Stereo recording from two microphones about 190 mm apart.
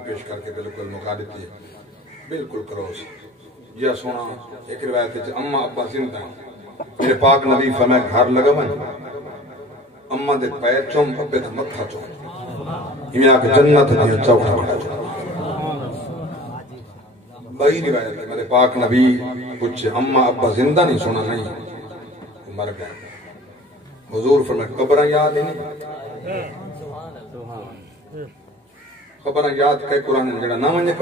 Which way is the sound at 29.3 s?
35° right (ahead or behind).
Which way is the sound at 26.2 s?
45° right (ahead or behind).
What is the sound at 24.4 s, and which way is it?
A man's voice, 35° right (ahead or behind).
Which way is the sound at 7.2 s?
35° right (ahead or behind).